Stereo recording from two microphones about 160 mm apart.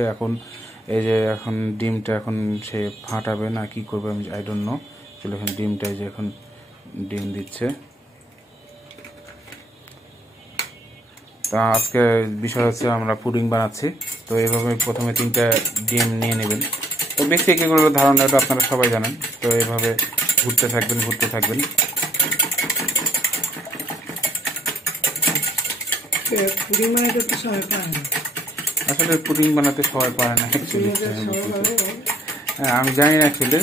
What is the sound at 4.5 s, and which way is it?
Speech, centre (ahead or behind).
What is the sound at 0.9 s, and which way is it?
Speech, 5° left (ahead or behind).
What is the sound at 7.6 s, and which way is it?
Speech, 10° left (ahead or behind).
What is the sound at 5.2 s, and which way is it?
Speech, 15° left (ahead or behind).